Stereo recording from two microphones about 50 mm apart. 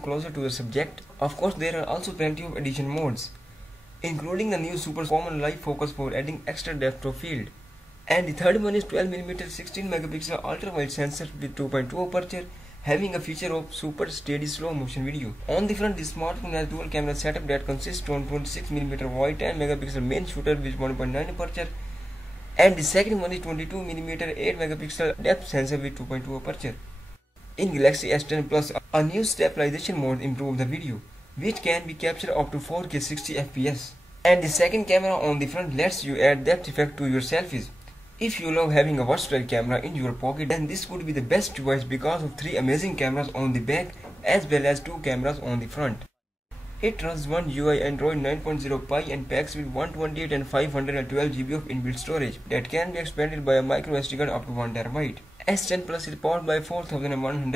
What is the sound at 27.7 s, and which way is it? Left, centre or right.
Speech, centre.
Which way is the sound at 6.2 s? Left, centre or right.
Centre.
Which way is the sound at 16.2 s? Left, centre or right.
Centre.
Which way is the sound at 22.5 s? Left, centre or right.
Centre.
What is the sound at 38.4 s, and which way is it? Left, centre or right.
Speech, centre.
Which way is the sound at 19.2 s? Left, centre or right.
Centre.